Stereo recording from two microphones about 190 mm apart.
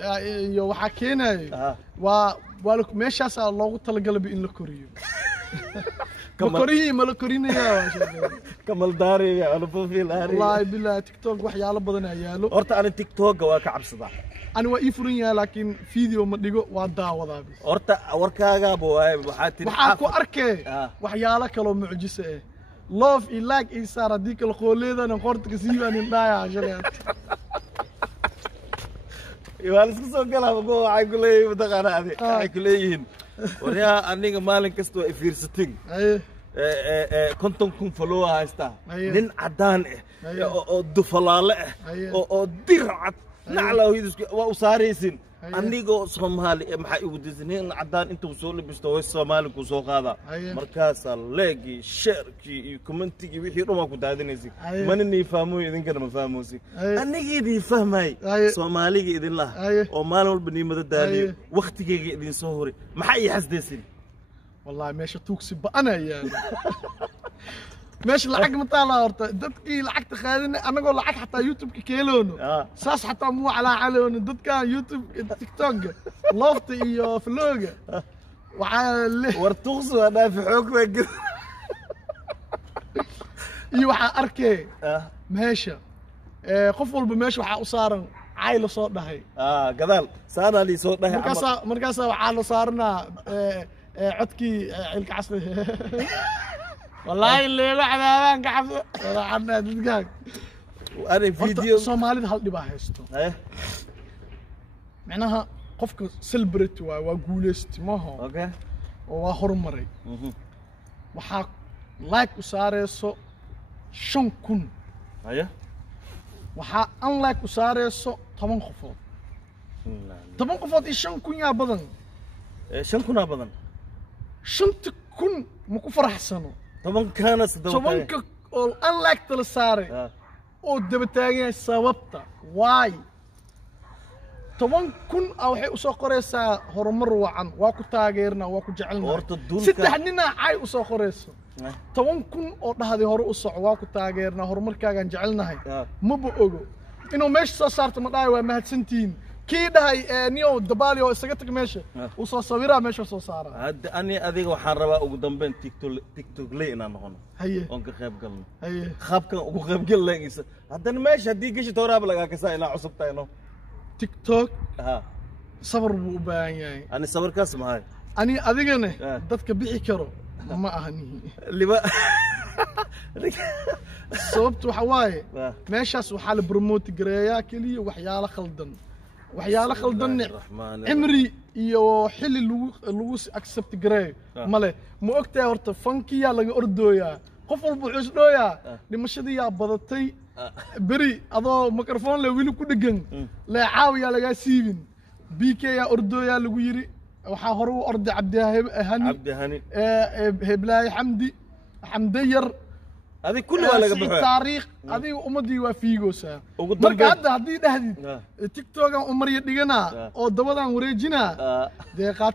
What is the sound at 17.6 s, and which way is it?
Speech, 10° right (ahead or behind).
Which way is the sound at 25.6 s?
10° right (ahead or behind).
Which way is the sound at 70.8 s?
5° left (ahead or behind).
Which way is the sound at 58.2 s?
5° left (ahead or behind).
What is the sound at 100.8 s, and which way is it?
Speech, 15° right (ahead or behind).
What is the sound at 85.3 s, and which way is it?
Speech, 5° left (ahead or behind).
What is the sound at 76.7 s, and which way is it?
Speech, centre (ahead or behind).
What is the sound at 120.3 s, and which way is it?
Speech, 5° left (ahead or behind).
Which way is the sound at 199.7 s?
5° left (ahead or behind).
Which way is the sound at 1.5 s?
15° right (ahead or behind).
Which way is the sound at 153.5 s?
10° right (ahead or behind).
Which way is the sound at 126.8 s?
15° right (ahead or behind).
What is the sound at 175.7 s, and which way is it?
Speech, centre (ahead or behind).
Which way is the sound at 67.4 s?
Centre (ahead or behind).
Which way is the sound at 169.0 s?
10° right (ahead or behind).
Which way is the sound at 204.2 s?
5° left (ahead or behind).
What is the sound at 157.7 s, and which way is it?
A man's voice, 10° right (ahead or behind).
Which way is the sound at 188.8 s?
5° left (ahead or behind).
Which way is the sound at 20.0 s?
Centre (ahead or behind).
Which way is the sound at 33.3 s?
10° left (ahead or behind).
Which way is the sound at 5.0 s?
15° right (ahead or behind).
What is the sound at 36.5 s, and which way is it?
A man's voice, 10° right (ahead or behind).